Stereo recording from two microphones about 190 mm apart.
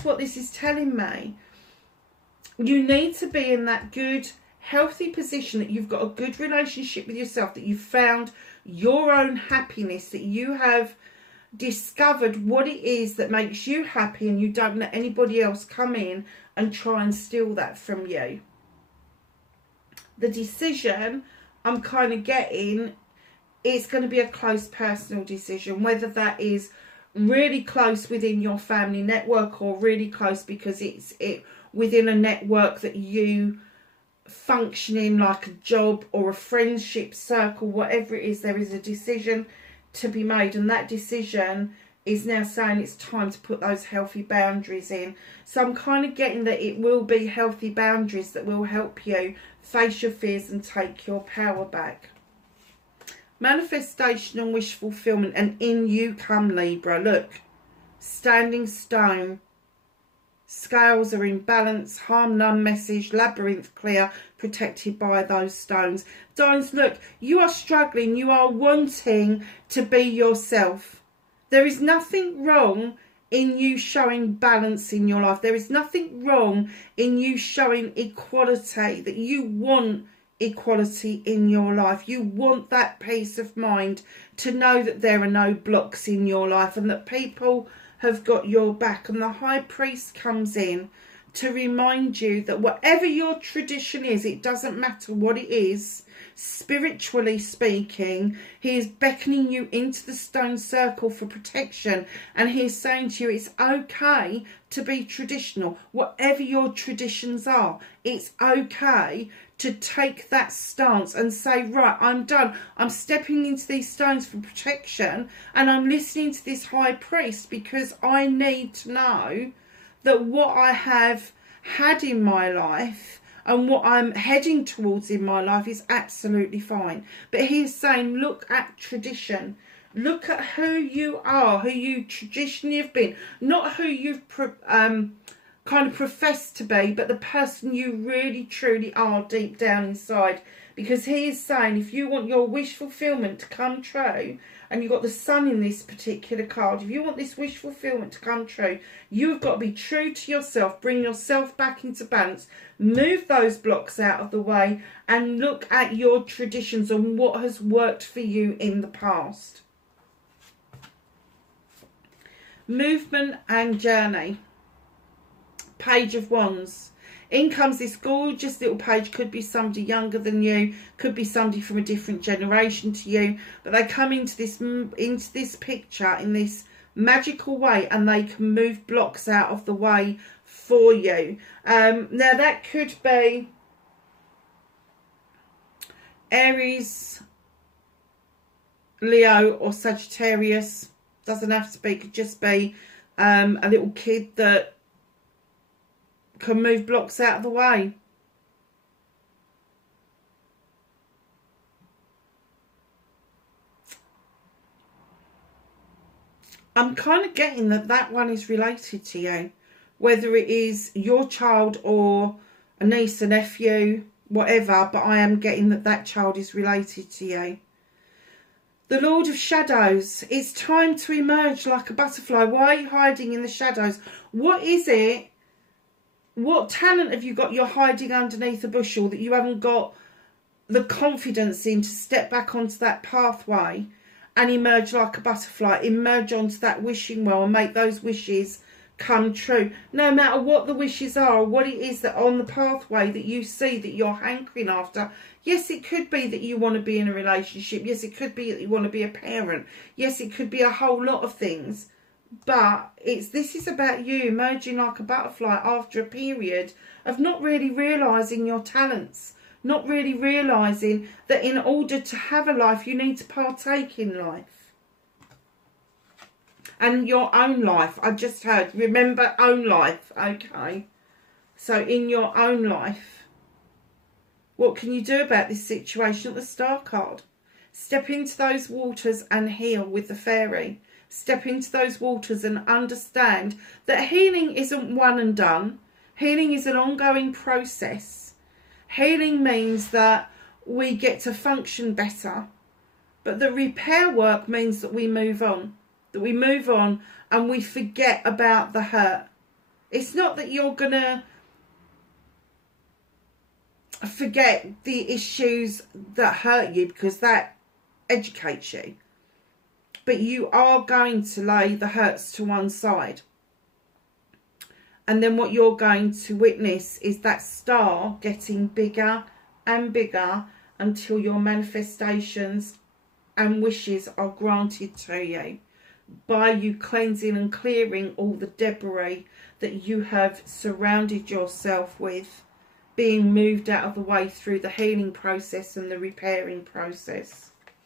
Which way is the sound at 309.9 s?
55° right (ahead or behind).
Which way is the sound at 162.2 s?
55° right (ahead or behind).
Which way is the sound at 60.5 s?
55° right (ahead or behind).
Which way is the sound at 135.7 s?
55° right (ahead or behind).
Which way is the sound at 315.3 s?
55° right (ahead or behind).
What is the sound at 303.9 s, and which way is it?
A woman's voice, 55° right (ahead or behind).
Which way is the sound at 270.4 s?
55° right (ahead or behind).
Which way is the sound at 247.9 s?
55° right (ahead or behind).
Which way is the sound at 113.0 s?
55° right (ahead or behind).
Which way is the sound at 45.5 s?
55° right (ahead or behind).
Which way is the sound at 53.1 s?
55° right (ahead or behind).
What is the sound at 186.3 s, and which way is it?
Speech, 55° right (ahead or behind).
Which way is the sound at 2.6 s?
55° right (ahead or behind).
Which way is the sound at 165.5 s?
55° right (ahead or behind).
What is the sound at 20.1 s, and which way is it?
Speech, 50° right (ahead or behind).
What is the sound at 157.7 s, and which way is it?
Speech, 55° right (ahead or behind).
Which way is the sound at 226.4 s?
50° right (ahead or behind).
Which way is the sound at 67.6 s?
55° right (ahead or behind).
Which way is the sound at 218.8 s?
55° right (ahead or behind).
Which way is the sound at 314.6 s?
55° right (ahead or behind).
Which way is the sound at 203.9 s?
55° right (ahead or behind).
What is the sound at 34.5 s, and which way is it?
Speech, 55° right (ahead or behind).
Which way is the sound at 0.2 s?
55° right (ahead or behind).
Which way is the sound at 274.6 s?
55° right (ahead or behind).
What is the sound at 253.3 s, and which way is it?
Speech, 55° right (ahead or behind).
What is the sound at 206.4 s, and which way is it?
Speech, 55° right (ahead or behind).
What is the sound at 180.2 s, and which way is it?
Speech, 55° right (ahead or behind).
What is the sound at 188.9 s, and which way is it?
Speech, 55° right (ahead or behind).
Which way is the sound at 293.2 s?
55° right (ahead or behind).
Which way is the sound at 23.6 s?
55° right (ahead or behind).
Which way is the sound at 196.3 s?
55° right (ahead or behind).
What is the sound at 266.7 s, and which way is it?
Speech, 55° right (ahead or behind).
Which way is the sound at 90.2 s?
55° right (ahead or behind).